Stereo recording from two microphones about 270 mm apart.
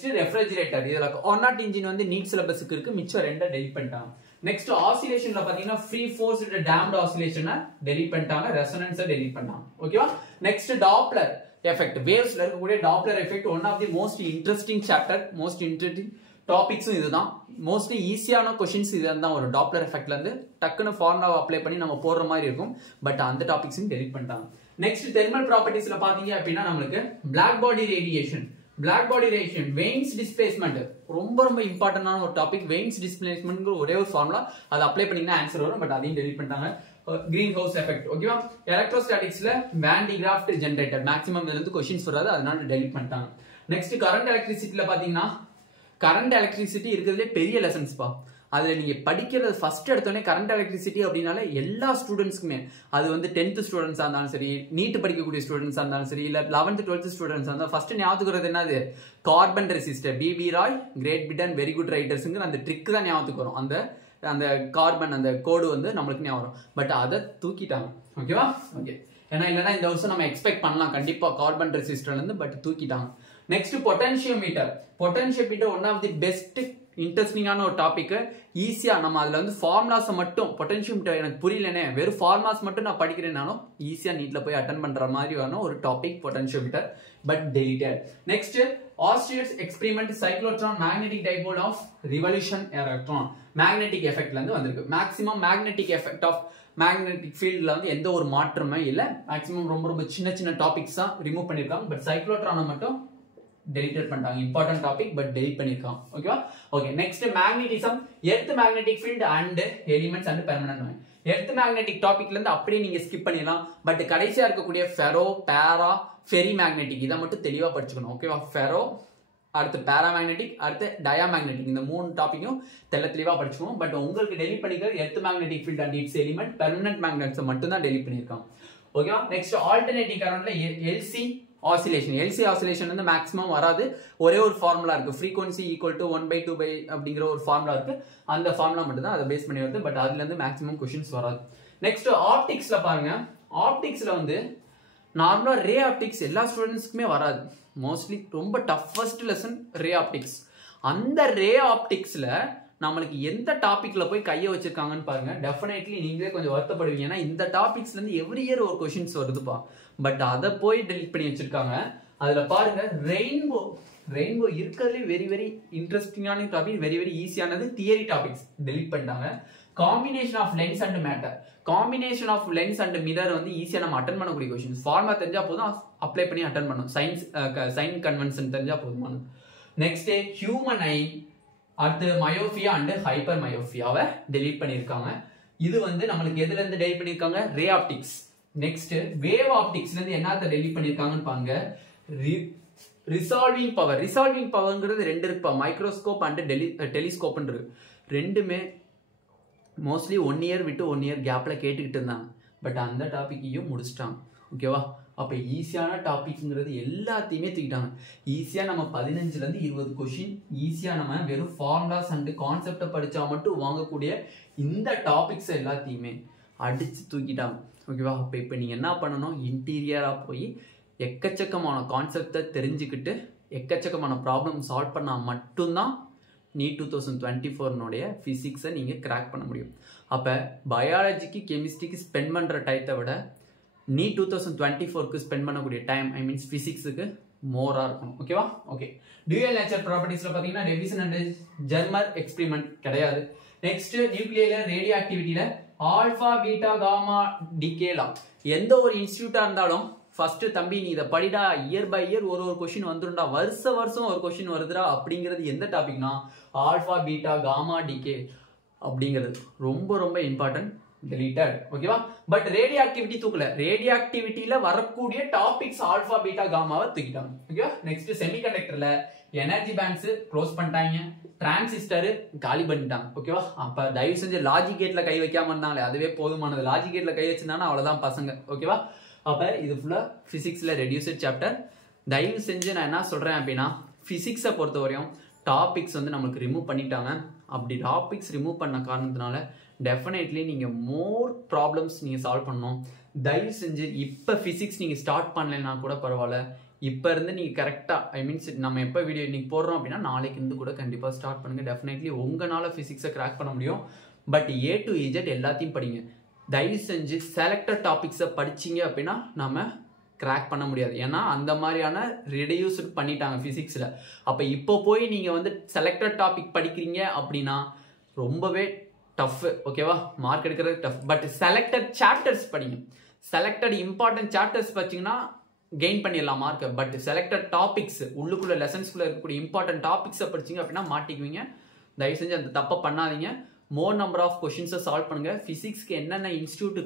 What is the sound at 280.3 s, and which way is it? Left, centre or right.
A man's voice, centre.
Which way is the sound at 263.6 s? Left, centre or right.
Centre.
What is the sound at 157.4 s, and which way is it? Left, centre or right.
Speech, centre.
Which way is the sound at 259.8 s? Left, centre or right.
Centre.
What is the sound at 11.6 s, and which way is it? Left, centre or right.
Speech, centre.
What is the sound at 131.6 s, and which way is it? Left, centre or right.
Speech, centre.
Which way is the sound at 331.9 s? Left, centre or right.
Centre.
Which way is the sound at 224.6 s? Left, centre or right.
Centre.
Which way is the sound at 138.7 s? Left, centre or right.
Centre.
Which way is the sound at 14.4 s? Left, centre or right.
Centre.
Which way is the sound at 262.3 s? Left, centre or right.
Centre.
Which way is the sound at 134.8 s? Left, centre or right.
Centre.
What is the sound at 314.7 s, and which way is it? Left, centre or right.
Speech, centre.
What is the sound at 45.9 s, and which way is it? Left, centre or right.
Speech, centre.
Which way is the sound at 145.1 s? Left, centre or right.
Centre.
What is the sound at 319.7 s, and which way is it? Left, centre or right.
Speech, centre.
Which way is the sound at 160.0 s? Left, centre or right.
Centre.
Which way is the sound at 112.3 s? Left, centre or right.
Centre.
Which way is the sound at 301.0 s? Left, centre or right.
Centre.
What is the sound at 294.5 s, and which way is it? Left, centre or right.
Speech, centre.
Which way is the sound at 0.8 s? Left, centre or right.
Centre.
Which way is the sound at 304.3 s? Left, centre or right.
Centre.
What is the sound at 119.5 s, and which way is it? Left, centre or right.
Speech, centre.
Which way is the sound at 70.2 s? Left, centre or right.
Centre.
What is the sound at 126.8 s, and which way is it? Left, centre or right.
Speech, centre.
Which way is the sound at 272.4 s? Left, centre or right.
Centre.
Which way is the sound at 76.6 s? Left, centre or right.
Centre.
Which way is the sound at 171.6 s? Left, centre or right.
Centre.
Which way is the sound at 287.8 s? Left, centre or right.
Centre.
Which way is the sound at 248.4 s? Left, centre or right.
Centre.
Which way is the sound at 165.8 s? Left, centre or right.
Centre.